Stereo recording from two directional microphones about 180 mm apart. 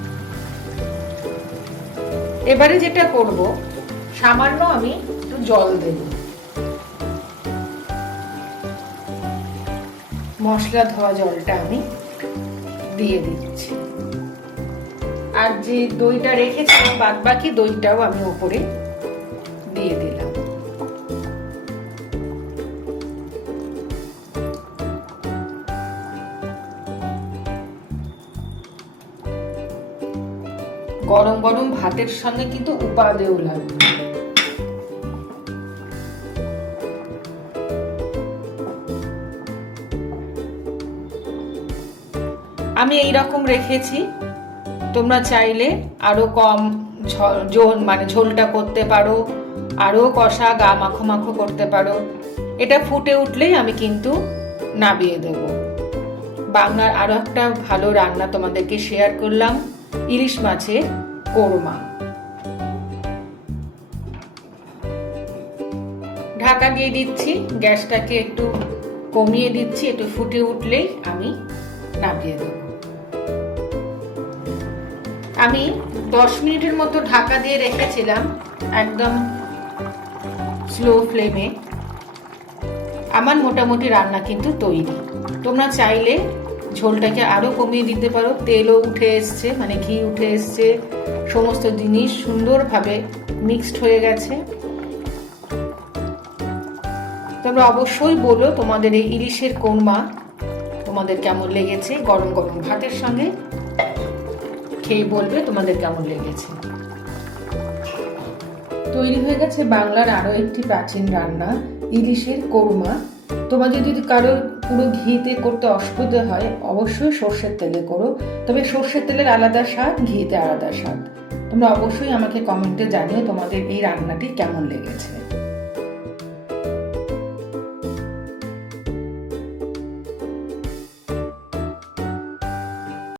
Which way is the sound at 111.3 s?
20° right (ahead or behind).